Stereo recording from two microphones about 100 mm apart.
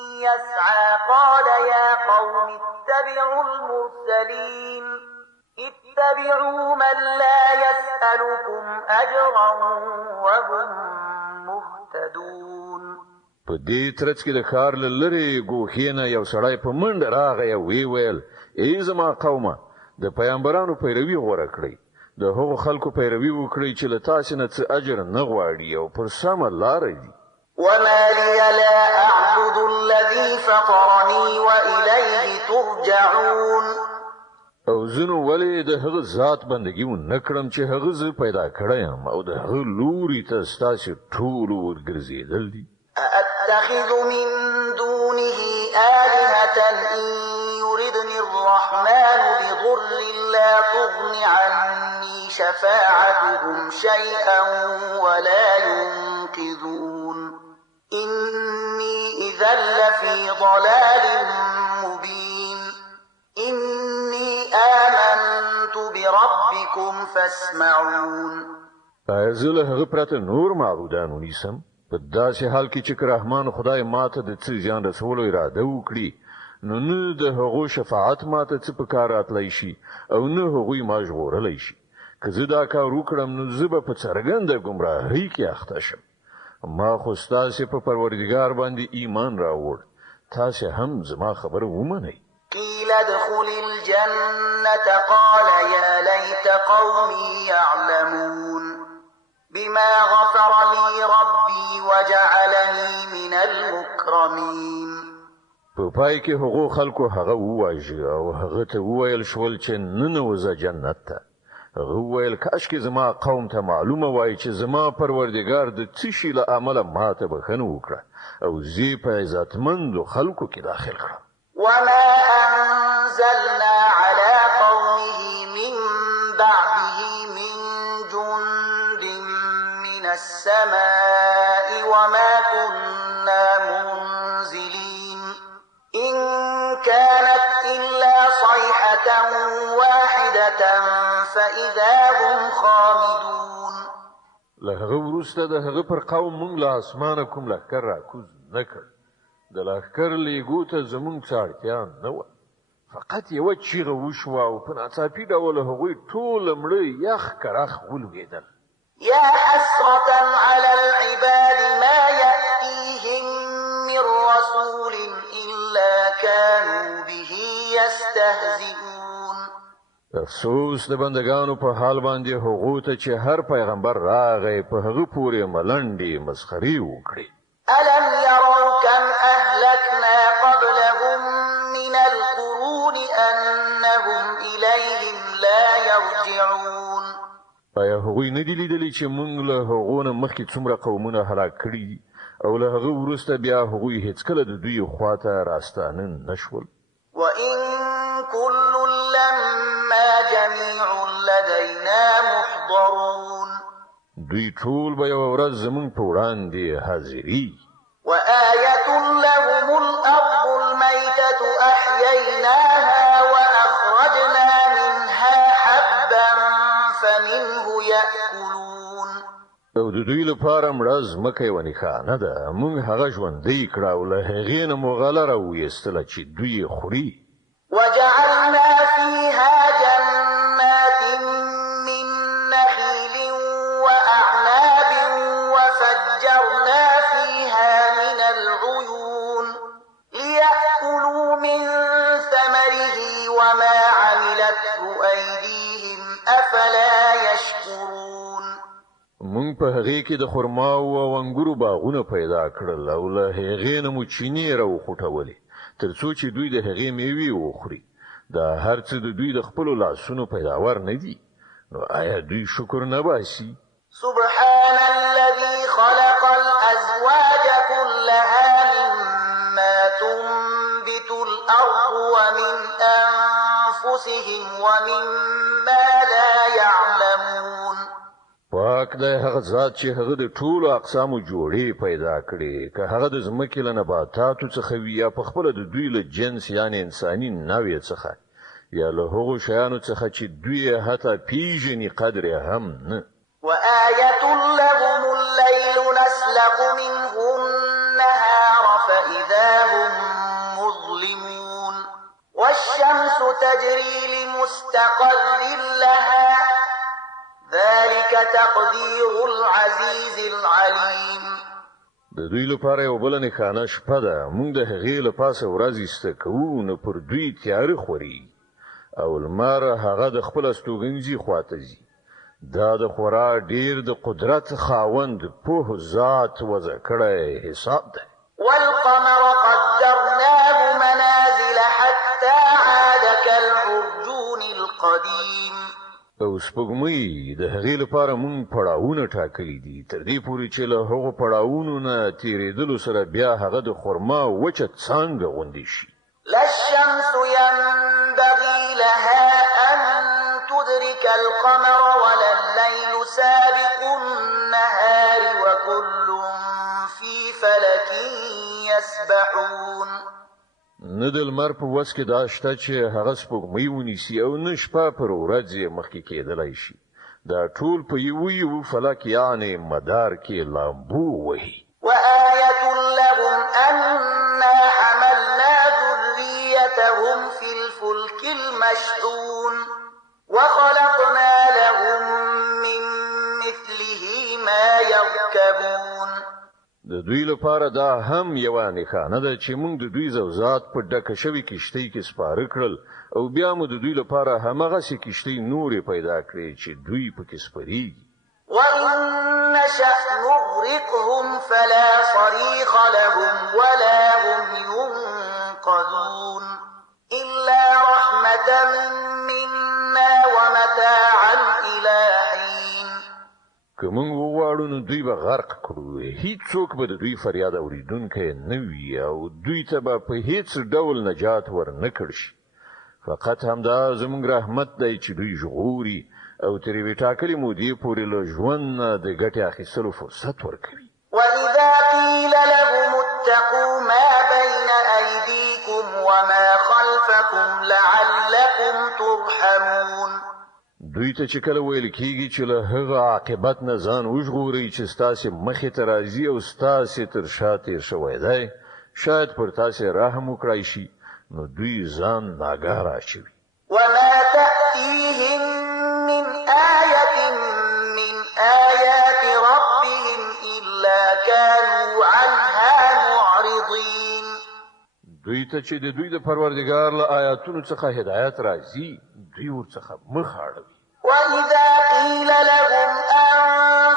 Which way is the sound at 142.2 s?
45° right (ahead or behind).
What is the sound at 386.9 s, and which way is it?
Speech, 40° right (ahead or behind).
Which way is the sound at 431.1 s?
40° right (ahead or behind).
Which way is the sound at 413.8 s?
45° right (ahead or behind).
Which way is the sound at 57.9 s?
40° right (ahead or behind).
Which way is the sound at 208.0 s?
40° right (ahead or behind).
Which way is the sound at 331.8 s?
45° right (ahead or behind).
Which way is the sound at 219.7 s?
45° right (ahead or behind).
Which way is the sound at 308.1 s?
40° right (ahead or behind).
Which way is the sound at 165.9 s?
45° right (ahead or behind).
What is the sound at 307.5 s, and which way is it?
A man's voice, 40° right (ahead or behind).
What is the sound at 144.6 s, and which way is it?
A man's voice, 40° right (ahead or behind).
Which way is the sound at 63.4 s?
40° right (ahead or behind).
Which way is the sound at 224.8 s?
40° right (ahead or behind).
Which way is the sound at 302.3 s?
40° right (ahead or behind).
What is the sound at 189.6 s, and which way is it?
Speech, 40° right (ahead or behind).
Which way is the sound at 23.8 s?
45° right (ahead or behind).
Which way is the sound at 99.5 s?
40° right (ahead or behind).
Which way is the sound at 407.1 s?
40° right (ahead or behind).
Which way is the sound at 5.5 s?
40° right (ahead or behind).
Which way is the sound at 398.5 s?
45° right (ahead or behind).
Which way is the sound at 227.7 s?
45° right (ahead or behind).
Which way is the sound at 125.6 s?
40° right (ahead or behind).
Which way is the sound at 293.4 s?
45° right (ahead or behind).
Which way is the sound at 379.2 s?
40° right (ahead or behind).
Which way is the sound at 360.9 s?
45° right (ahead or behind).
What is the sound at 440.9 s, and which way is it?
Speech, 40° right (ahead or behind).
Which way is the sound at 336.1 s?
40° right (ahead or behind).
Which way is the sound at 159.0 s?
40° right (ahead or behind).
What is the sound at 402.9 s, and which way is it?
Mantra, 40° right (ahead or behind).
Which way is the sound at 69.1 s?
35° right (ahead or behind).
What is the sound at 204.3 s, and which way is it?
Speech, 45° right (ahead or behind).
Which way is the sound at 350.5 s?
40° right (ahead or behind).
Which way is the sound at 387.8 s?
35° right (ahead or behind).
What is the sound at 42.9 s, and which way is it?
Music, 40° right (ahead or behind).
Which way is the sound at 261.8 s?
45° right (ahead or behind).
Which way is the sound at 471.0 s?
40° right (ahead or behind).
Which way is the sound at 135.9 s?
40° right (ahead or behind).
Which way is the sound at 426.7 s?
40° right (ahead or behind).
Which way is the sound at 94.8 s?
45° right (ahead or behind).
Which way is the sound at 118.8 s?
40° right (ahead or behind).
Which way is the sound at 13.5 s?
45° right (ahead or behind).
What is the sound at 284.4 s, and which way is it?
A man's voice, 45° right (ahead or behind).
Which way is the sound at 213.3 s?
45° right (ahead or behind).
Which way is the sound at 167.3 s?
40° right (ahead or behind).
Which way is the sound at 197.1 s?
40° right (ahead or behind).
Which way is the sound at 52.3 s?
40° right (ahead or behind).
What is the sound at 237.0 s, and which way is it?
Music, 40° right (ahead or behind).